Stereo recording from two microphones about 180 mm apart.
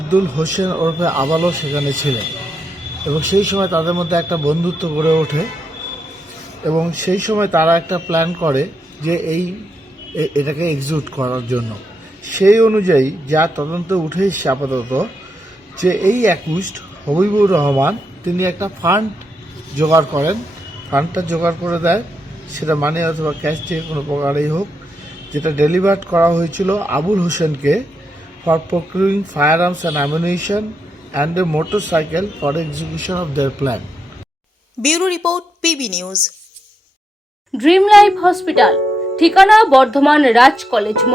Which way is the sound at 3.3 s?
20° right (ahead or behind).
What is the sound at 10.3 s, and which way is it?
Speech, 15° right (ahead or behind).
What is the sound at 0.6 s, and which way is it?
Speech, 15° right (ahead or behind).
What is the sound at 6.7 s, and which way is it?
Speech, 10° right (ahead or behind).